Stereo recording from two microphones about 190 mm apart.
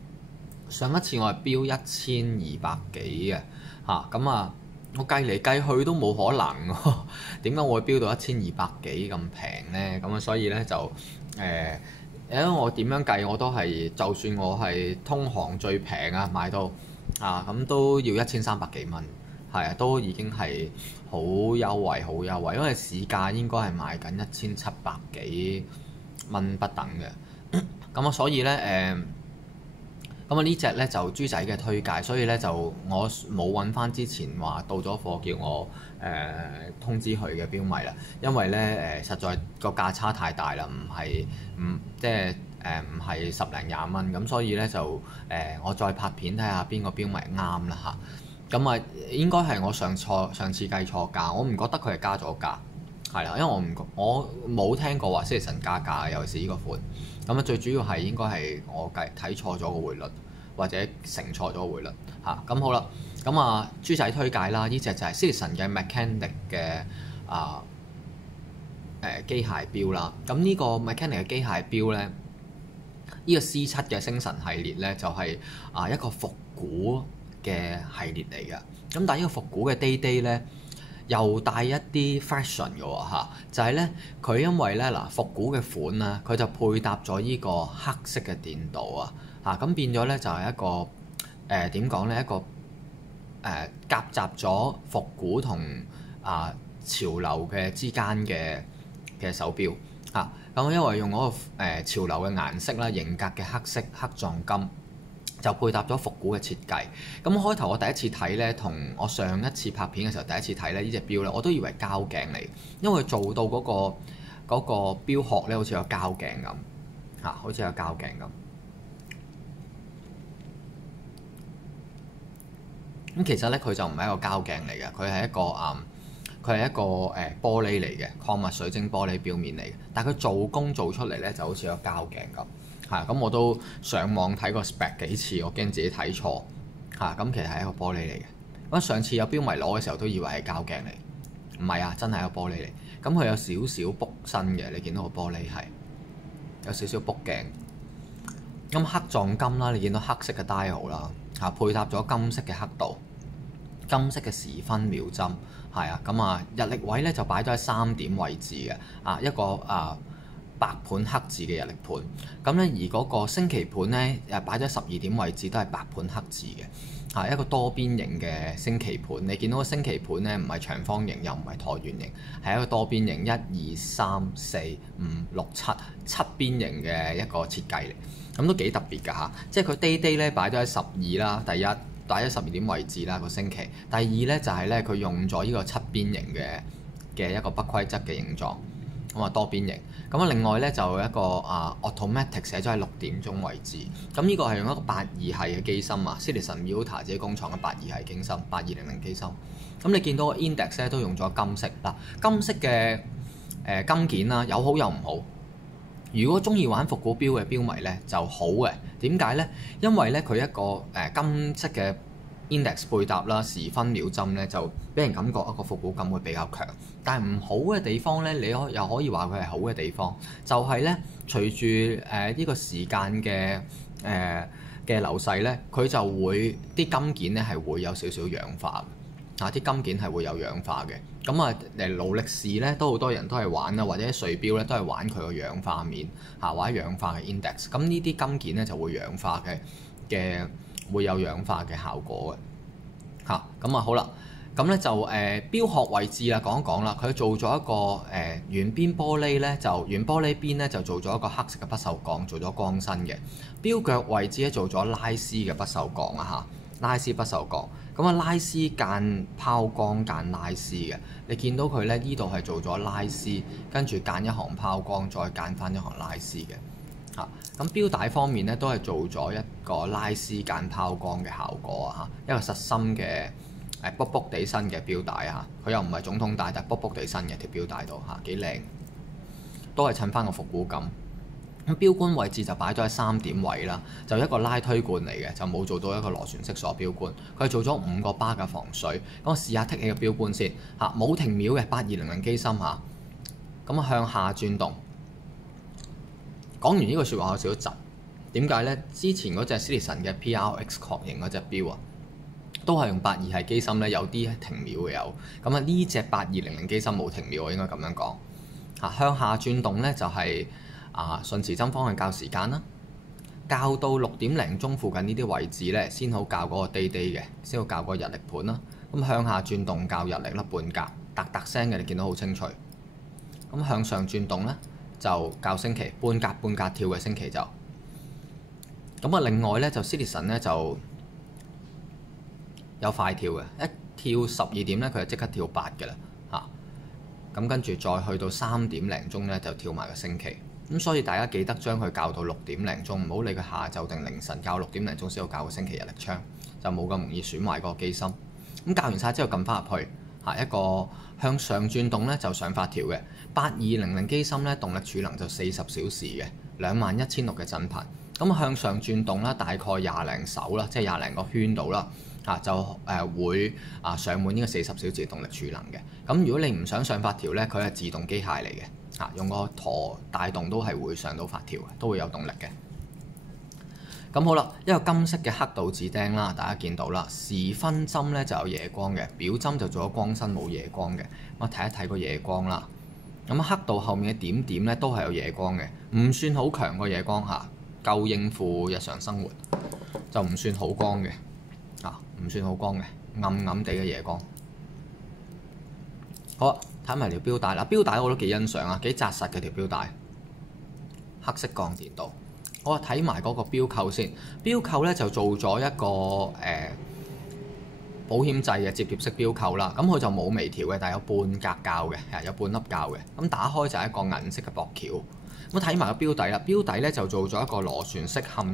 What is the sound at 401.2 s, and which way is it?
Speech, centre (ahead or behind).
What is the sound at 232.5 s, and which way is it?
Speech, 5° right (ahead or behind).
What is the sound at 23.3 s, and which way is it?
Speech, 5° left (ahead or behind).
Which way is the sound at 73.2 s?
Centre (ahead or behind).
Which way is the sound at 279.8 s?
5° left (ahead or behind).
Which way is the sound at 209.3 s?
5° left (ahead or behind).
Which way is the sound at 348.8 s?
Centre (ahead or behind).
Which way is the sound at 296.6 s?
Centre (ahead or behind).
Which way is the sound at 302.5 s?
Centre (ahead or behind).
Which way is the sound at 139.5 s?
5° left (ahead or behind).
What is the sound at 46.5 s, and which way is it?
Speech, 5° left (ahead or behind).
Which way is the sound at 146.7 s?
5° left (ahead or behind).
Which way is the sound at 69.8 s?
5° right (ahead or behind).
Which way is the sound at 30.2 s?
Centre (ahead or behind).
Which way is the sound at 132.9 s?
5° left (ahead or behind).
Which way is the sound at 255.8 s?
Centre (ahead or behind).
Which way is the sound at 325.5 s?
Centre (ahead or behind).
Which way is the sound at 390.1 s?
Centre (ahead or behind).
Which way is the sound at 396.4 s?
Centre (ahead or behind).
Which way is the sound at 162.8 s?
Centre (ahead or behind).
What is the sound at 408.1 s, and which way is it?
Speech, centre (ahead or behind).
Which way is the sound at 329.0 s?
Centre (ahead or behind).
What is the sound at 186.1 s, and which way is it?
Speech, centre (ahead or behind).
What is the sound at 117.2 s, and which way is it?
Speech, 10° left (ahead or behind).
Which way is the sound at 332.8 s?
Centre (ahead or behind).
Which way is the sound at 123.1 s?
Centre (ahead or behind).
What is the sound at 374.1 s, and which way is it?
Speech, centre (ahead or behind).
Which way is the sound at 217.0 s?
10° right (ahead or behind).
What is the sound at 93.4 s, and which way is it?
Speech, centre (ahead or behind).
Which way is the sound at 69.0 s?
5° right (ahead or behind).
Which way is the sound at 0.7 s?
15° right (ahead or behind).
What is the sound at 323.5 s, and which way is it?
Speech, centre (ahead or behind).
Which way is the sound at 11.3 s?
10° right (ahead or behind).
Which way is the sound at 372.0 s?
5° left (ahead or behind).